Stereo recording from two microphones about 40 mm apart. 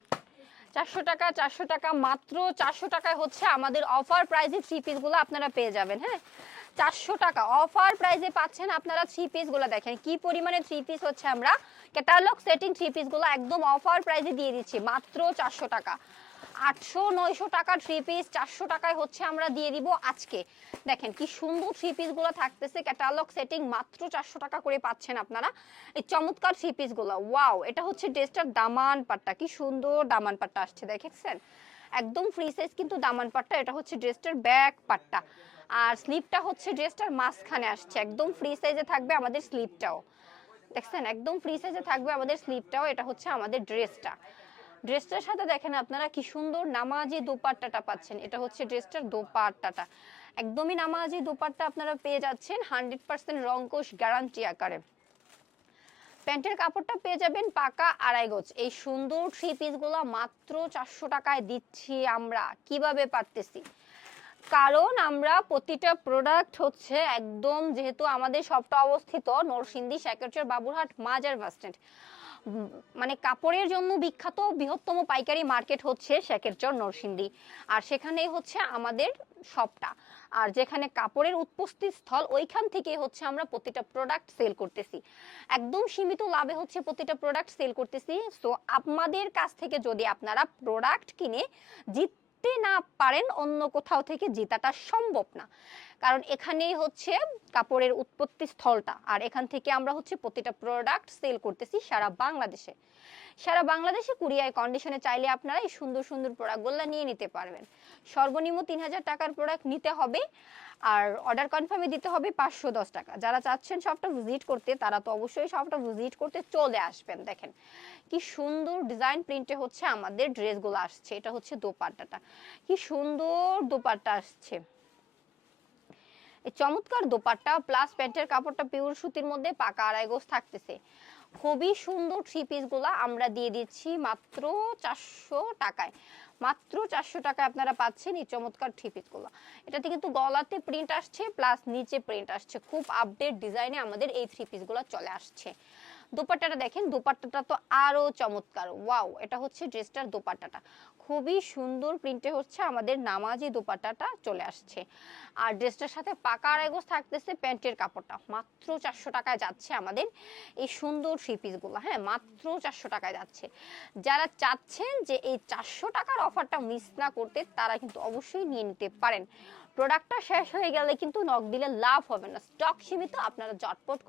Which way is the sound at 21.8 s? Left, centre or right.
Centre.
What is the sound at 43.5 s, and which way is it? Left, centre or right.
A woman's voice, centre.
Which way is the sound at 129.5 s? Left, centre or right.
Left.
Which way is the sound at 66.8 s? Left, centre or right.
Centre.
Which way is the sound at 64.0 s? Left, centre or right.
Centre.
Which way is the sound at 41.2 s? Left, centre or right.
Centre.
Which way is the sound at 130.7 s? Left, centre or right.
Centre.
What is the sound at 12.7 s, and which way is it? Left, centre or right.
Speech, centre.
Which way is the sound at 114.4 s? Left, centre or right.
Right.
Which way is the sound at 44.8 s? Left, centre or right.
Left.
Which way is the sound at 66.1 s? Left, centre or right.
Left.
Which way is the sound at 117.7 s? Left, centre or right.
Centre.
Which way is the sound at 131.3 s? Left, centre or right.
Centre.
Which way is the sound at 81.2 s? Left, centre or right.
Centre.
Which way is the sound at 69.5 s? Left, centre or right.
Left.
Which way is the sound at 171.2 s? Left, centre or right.
Left.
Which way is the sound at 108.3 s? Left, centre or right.
Centre.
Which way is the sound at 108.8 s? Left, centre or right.
Centre.